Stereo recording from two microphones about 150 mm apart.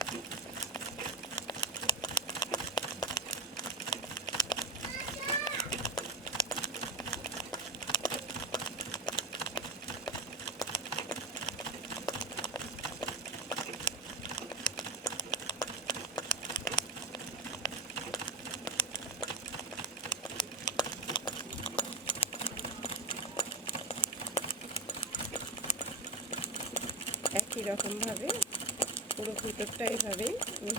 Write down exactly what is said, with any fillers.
একই রকমভাবে পুরো ভিতরটা এইভাবেই আমি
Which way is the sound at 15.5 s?
25° left (ahead or behind).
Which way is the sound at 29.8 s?
35° left (ahead or behind).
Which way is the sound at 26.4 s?
40° left (ahead or behind).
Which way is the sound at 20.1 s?
30° left (ahead or behind).